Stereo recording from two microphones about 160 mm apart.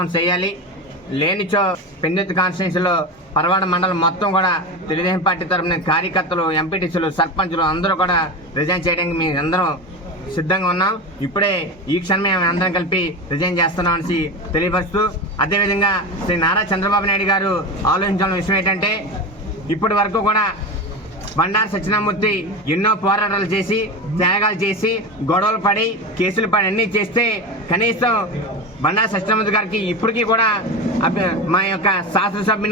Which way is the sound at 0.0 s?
30° left (ahead or behind).